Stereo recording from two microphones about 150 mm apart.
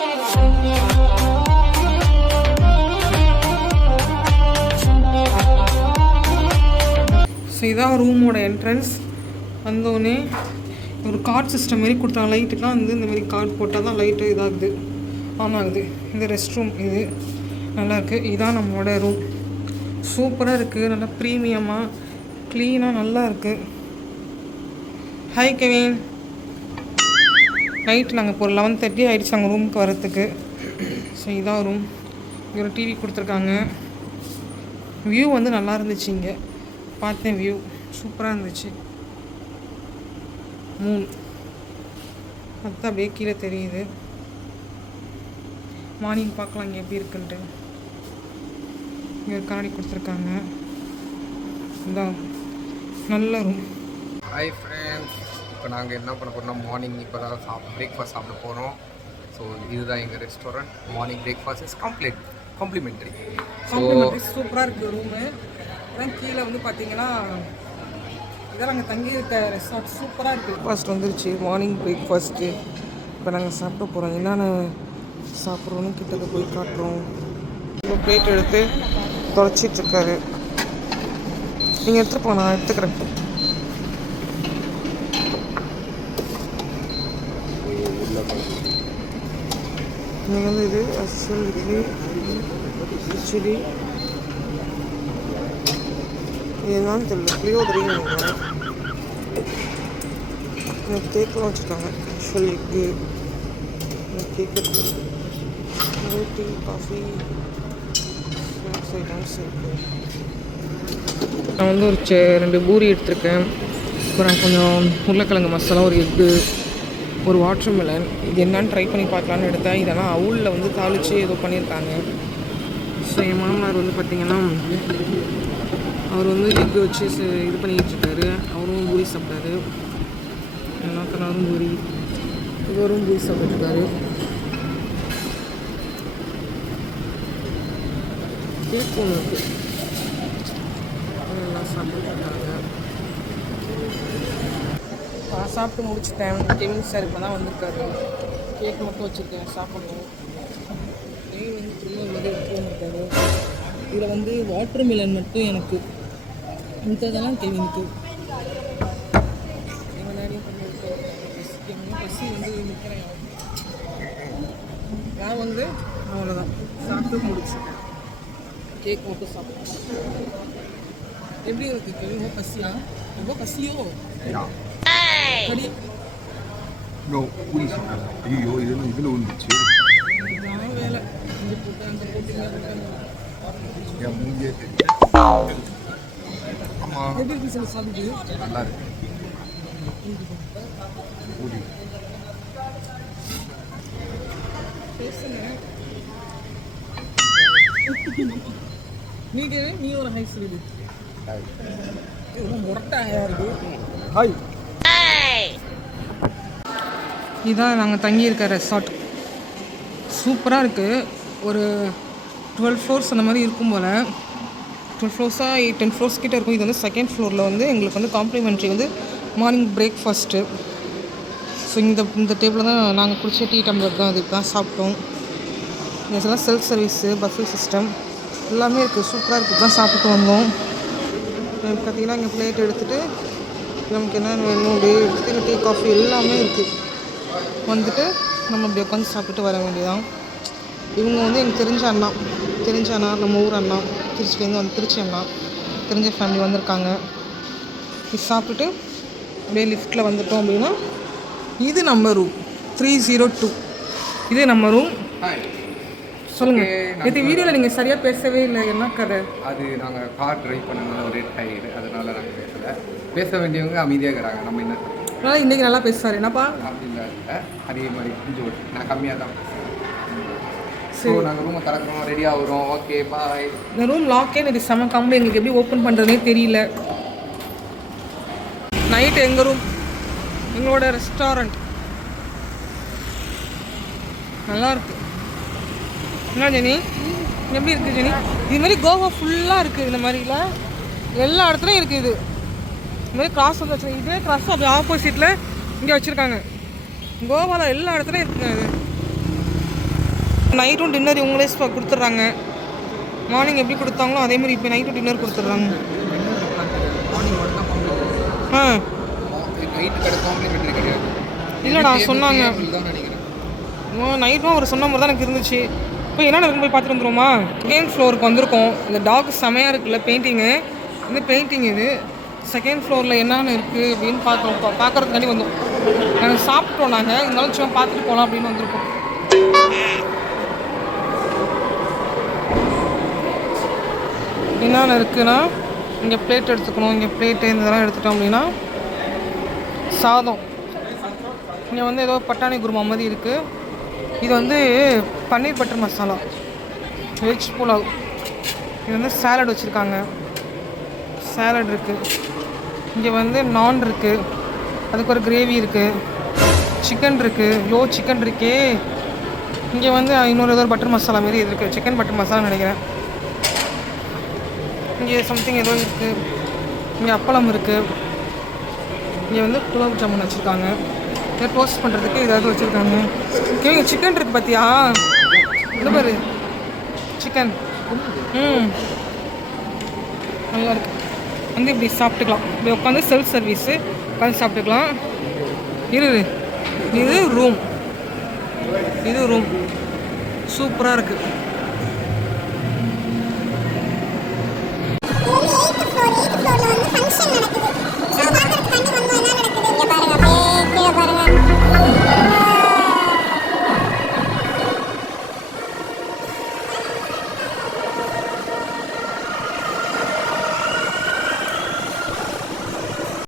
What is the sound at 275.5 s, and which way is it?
Speech, 10° right (ahead or behind).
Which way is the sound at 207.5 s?
10° right (ahead or behind).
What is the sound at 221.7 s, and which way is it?
Speech, 10° right (ahead or behind).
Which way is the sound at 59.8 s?
30° right (ahead or behind).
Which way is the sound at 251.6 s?
25° right (ahead or behind).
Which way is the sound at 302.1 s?
10° right (ahead or behind).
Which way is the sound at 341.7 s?
10° right (ahead or behind).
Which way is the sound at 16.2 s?
5° left (ahead or behind).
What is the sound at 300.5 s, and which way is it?
Speech, 15° right (ahead or behind).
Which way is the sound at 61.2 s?
20° right (ahead or behind).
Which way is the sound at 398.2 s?
Centre (ahead or behind).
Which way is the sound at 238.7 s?
5° right (ahead or behind).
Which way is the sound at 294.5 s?
35° right (ahead or behind).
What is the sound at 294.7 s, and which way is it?
Speech, 15° right (ahead or behind).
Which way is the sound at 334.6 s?
15° right (ahead or behind).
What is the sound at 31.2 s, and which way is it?
Speech, centre (ahead or behind).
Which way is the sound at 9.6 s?
5° right (ahead or behind).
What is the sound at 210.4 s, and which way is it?
A woman's voice, centre (ahead or behind).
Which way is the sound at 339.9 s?
10° right (ahead or behind).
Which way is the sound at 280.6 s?
Centre (ahead or behind).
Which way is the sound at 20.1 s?
15° right (ahead or behind).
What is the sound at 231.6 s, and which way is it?
Speech, 10° right (ahead or behind).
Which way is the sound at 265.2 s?
30° right (ahead or behind).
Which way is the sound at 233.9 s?
10° right (ahead or behind).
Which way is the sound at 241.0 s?
5° right (ahead or behind).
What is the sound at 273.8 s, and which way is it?
A woman's voice, centre (ahead or behind).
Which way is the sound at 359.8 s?
5° right (ahead or behind).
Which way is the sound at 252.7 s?
20° right (ahead or behind).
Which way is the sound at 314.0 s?
25° right (ahead or behind).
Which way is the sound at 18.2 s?
10° right (ahead or behind).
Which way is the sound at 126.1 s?
5° left (ahead or behind).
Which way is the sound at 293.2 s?
10° right (ahead or behind).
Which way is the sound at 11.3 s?
5° left (ahead or behind).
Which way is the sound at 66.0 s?
25° left (ahead or behind).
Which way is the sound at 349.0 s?
5° right (ahead or behind).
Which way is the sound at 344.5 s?
10° right (ahead or behind).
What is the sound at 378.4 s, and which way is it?
Speech, 5° right (ahead or behind).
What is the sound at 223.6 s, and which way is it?
Speech, 15° right (ahead or behind).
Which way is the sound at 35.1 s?
10° right (ahead or behind).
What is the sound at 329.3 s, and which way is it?
Music, centre (ahead or behind).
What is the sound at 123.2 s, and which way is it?
Speech, 5° left (ahead or behind).